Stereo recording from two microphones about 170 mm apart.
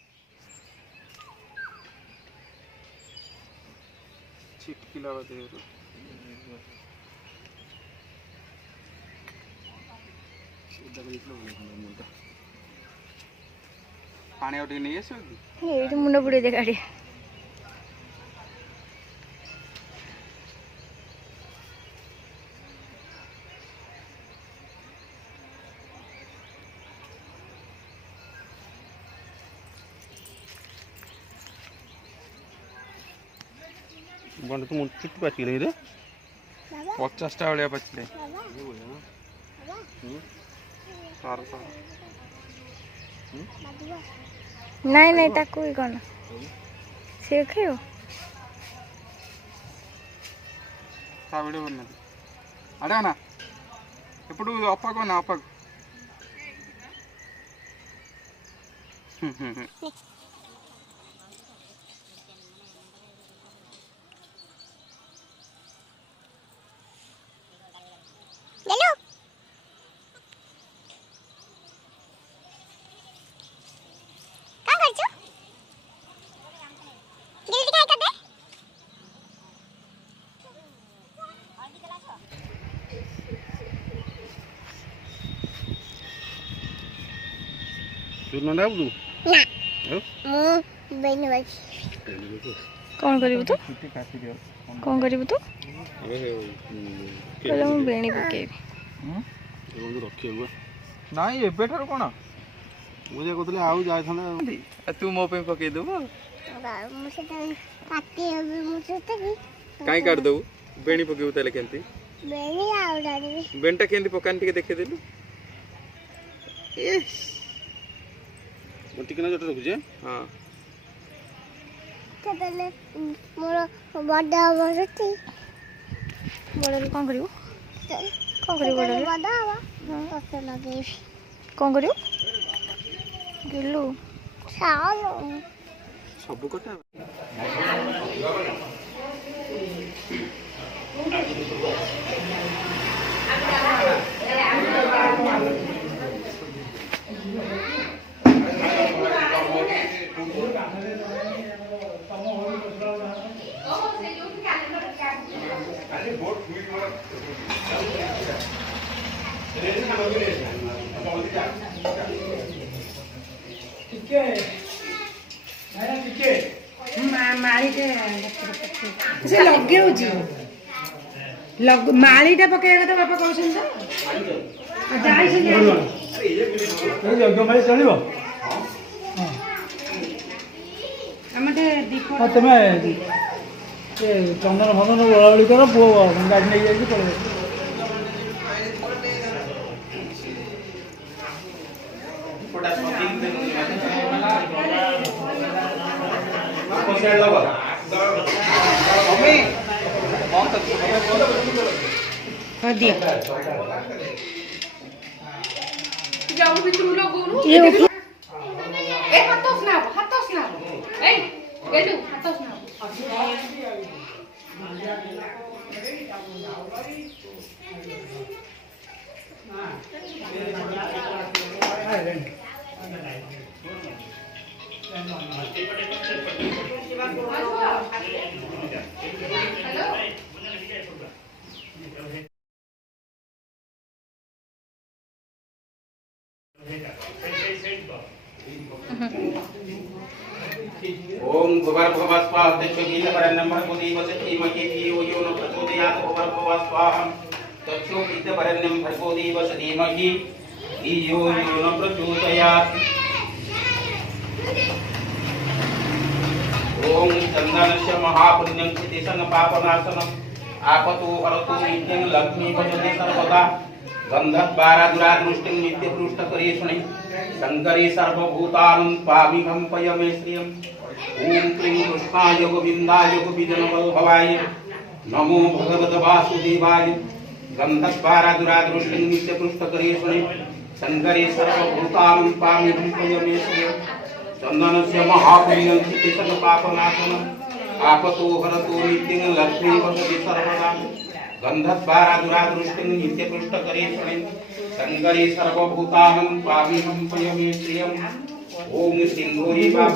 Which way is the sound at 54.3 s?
15° left (ahead or behind).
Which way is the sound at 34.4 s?
10° left (ahead or behind).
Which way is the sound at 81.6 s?
25° right (ahead or behind).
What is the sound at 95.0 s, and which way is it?
A child's voice, centre (ahead or behind).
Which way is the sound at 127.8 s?
20° right (ahead or behind).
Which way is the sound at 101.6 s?
10° right (ahead or behind).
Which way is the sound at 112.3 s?
15° right (ahead or behind).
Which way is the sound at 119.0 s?
Centre (ahead or behind).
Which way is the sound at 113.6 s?
10° left (ahead or behind).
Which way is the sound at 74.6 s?
Centre (ahead or behind).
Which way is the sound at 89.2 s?
60° right (ahead or behind).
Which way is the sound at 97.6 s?
15° left (ahead or behind).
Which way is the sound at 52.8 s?
25° left (ahead or behind).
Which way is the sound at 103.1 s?
20° right (ahead or behind).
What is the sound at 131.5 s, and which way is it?
Speech, 15° right (ahead or behind).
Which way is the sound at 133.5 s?
20° right (ahead or behind).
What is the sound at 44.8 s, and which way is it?
Speech, 15° right (ahead or behind).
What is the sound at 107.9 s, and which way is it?
A child's voice, 5° left (ahead or behind).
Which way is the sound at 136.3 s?
5° left (ahead or behind).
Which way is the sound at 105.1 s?
Centre (ahead or behind).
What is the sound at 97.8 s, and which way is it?
A child's voice, centre (ahead or behind).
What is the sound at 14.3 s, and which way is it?
Speech, centre (ahead or behind).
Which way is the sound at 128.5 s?
5° right (ahead or behind).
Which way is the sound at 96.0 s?
50° left (ahead or behind).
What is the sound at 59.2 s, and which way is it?
Speech, 20° left (ahead or behind).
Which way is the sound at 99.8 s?
30° right (ahead or behind).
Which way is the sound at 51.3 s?
Centre (ahead or behind).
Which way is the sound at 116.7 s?
5° left (ahead or behind).